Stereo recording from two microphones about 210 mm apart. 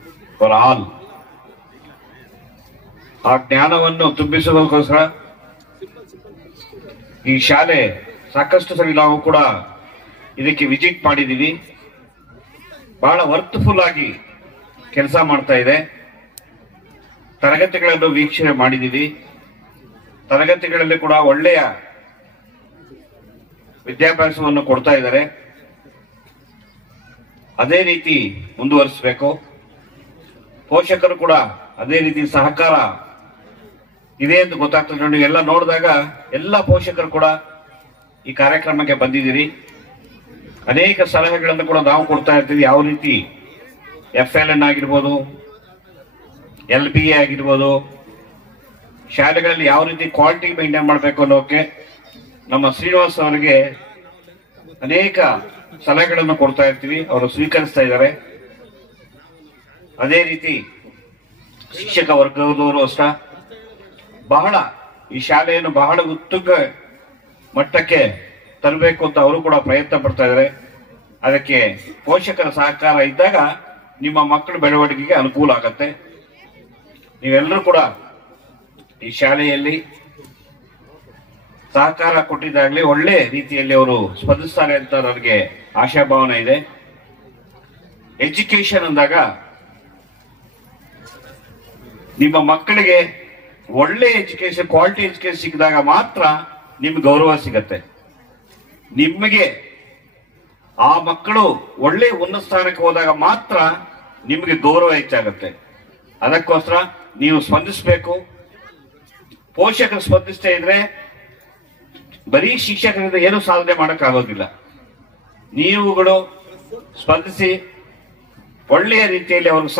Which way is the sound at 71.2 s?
50° left (ahead or behind).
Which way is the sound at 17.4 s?
50° left (ahead or behind).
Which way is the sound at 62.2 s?
55° left (ahead or behind).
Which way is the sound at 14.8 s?
55° left (ahead or behind).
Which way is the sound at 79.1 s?
55° left (ahead or behind).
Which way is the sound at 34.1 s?
50° left (ahead or behind).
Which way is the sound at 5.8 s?
60° right (ahead or behind).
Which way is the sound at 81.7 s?
50° left (ahead or behind).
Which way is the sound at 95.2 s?
50° left (ahead or behind).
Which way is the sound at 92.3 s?
50° left (ahead or behind).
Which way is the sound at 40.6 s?
55° left (ahead or behind).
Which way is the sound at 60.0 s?
50° left (ahead or behind).